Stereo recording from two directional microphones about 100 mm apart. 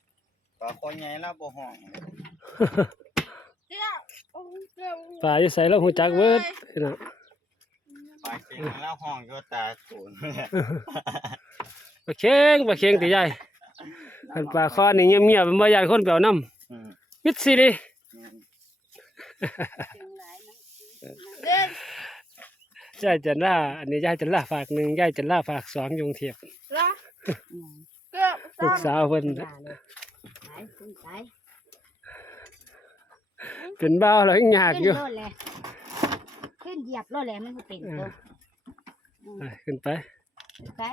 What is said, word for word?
ปลาคอใหญ่แล้วบ่ห้องปลาอยู่ใส่แล้วหูจักเบิดพี่น้องปลาเค็งแล้วห้องก็ตาโขนปลาเค็งปลาเค็งตีใหญ่คันปลาคอนี่เงียบๆเป็นบ่ยานคนเปล่าน้ำมิดสิดิยายจันล่าอันนี้ยายจันล่าฝากหนึ่งยายจันล่าฝากสองยงเทียบลูกสาวเพิ่นเป็นเบาแล้วยังยากอยู่ขึ้นเหยียบแล้วแหละมันเป็นตัวขึ้นไป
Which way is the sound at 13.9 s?
15° left (ahead or behind).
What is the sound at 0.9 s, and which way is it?
Speech, 90° left.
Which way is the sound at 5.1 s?
55° left (ahead or behind).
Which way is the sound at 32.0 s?
15° left (ahead or behind).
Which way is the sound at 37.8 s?
25° left (ahead or behind).